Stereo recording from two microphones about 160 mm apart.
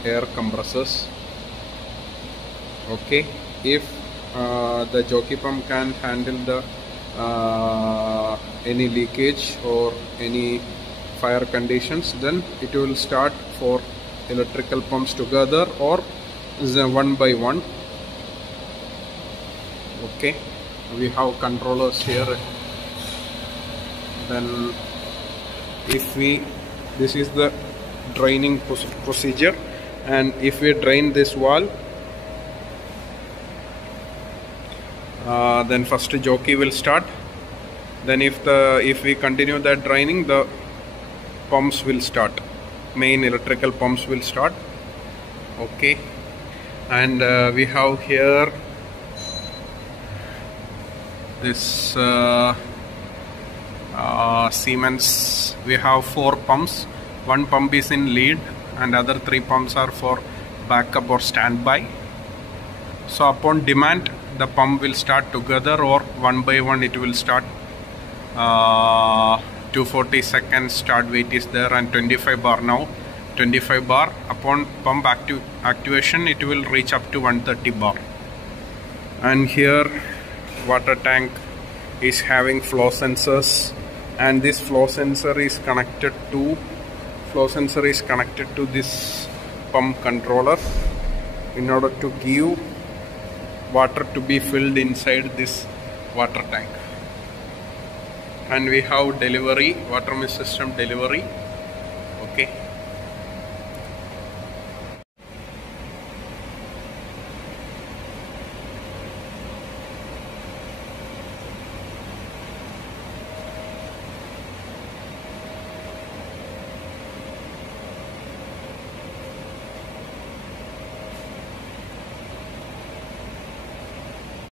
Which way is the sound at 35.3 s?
Centre (ahead or behind).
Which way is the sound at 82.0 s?
5° right (ahead or behind).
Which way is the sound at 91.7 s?
15° right (ahead or behind).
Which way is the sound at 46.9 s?
Centre (ahead or behind).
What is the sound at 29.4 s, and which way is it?
Speech, 10° right (ahead or behind).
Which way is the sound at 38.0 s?
Centre (ahead or behind).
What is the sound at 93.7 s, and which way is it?
Speech, centre (ahead or behind).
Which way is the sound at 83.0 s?
15° right (ahead or behind).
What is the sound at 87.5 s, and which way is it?
Speech, 10° right (ahead or behind).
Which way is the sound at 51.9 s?
10° left (ahead or behind).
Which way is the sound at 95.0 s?
10° left (ahead or behind).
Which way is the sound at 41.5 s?
5° right (ahead or behind).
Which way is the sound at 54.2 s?
10° left (ahead or behind).